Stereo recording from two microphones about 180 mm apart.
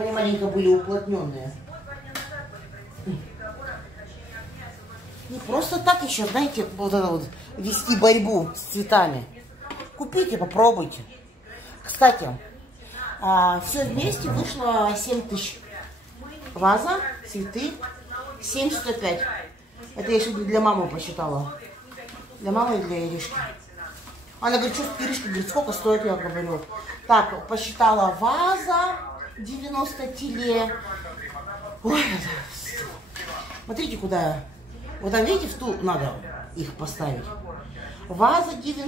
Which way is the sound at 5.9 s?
Centre (ahead or behind).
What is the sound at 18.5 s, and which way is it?
A woman's voice, centre (ahead or behind).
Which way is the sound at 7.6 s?
15° left (ahead or behind).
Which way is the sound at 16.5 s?
Centre (ahead or behind).